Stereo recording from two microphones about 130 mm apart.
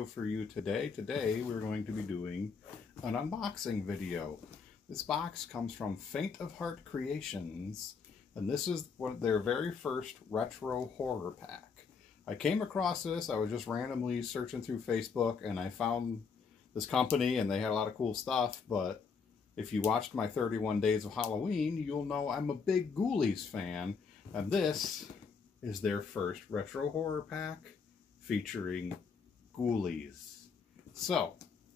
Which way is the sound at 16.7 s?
Centre (ahead or behind).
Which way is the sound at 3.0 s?
Centre (ahead or behind).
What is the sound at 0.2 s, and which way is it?
Speech, 10° left (ahead or behind).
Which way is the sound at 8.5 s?
5° left (ahead or behind).